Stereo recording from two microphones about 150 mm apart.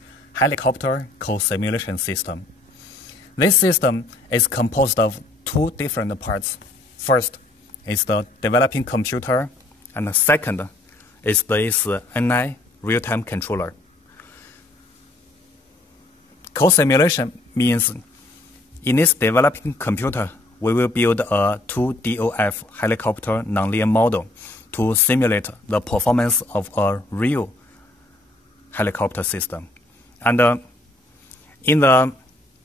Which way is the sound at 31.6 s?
15° left (ahead or behind).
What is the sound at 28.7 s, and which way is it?
Speech, 15° left (ahead or behind).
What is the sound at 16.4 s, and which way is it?
Speech, 15° left (ahead or behind).